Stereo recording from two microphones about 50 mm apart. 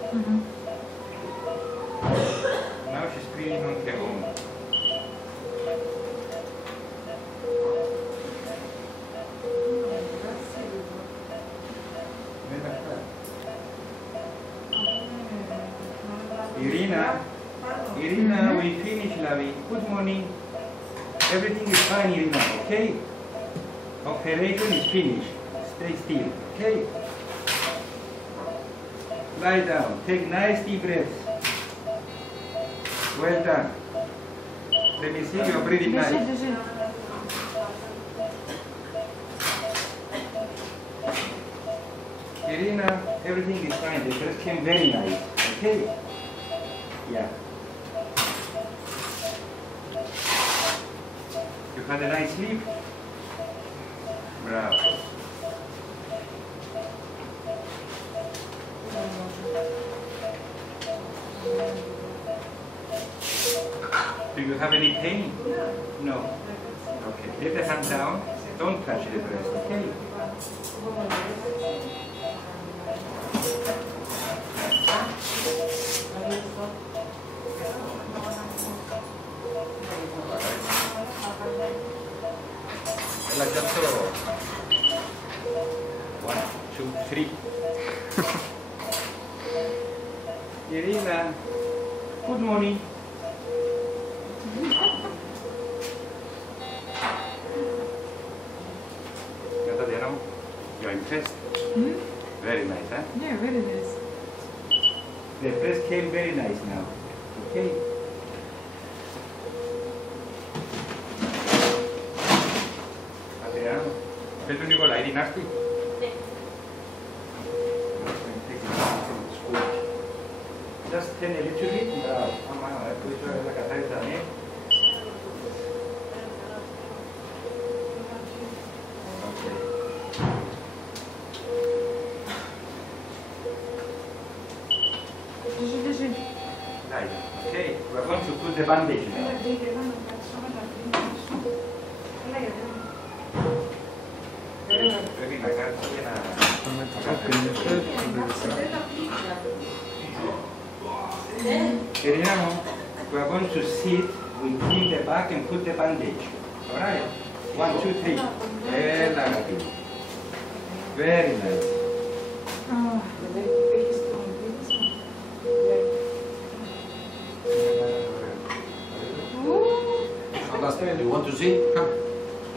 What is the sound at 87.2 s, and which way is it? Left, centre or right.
A man's voice, centre.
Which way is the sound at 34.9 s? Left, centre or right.
Centre.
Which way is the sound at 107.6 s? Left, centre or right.
Centre.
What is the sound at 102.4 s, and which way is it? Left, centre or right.
A man's voice, centre.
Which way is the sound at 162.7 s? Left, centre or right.
Left.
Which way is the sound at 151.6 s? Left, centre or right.
Centre.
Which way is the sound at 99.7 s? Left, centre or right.
Centre.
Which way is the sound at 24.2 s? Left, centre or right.
Centre.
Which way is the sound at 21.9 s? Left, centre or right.
Centre.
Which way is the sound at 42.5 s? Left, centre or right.
Centre.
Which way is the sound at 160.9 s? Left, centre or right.
Centre.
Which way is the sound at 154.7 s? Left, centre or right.
Centre.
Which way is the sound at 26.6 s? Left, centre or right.
Centre.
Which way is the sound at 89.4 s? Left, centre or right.
Centre.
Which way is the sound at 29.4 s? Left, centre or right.
Centre.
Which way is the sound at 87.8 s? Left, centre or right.
Centre.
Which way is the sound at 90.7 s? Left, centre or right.
Centre.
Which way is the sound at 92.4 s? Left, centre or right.
Centre.